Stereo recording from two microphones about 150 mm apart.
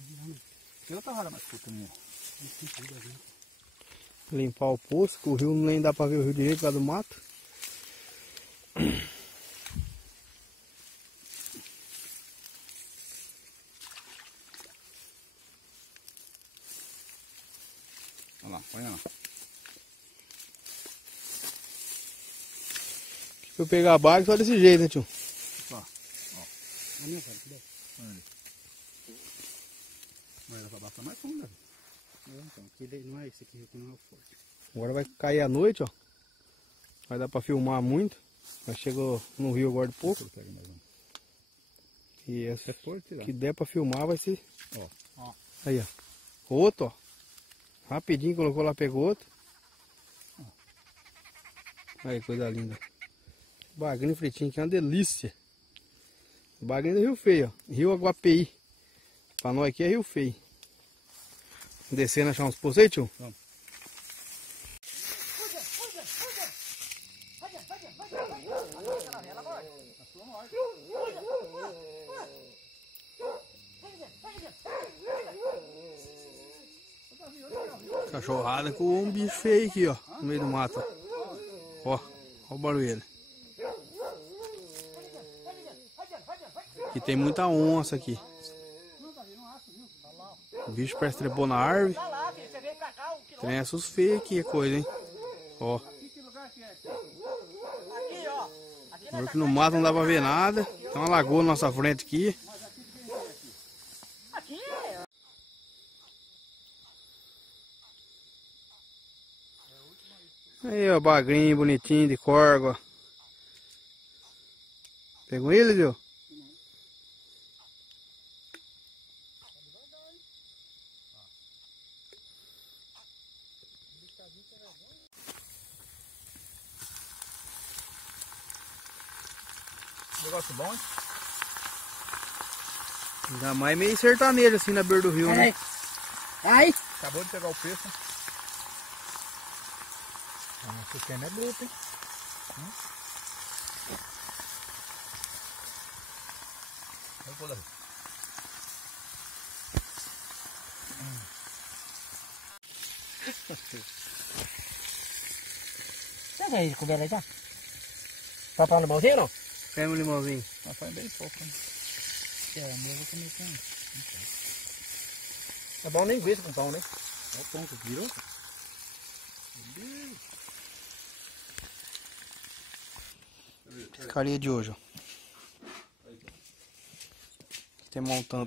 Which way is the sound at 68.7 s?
5° right (ahead or behind).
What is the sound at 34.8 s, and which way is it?
Speech, 60° left (ahead or behind).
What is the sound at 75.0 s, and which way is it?
Dog, 35° right (ahead or behind).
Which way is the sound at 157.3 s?
90° right.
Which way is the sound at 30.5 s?
85° right.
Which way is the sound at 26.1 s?
90° right.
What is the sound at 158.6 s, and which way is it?
Speech, 90° left.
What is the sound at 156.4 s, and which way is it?
Speech, 45° left (ahead or behind).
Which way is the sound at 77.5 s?
25° right (ahead or behind).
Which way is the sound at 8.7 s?
10° left (ahead or behind).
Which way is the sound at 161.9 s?
75° right (ahead or behind).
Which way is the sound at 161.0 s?
80° right.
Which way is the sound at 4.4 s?
15° left (ahead or behind).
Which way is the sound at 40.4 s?
65° right (ahead or behind).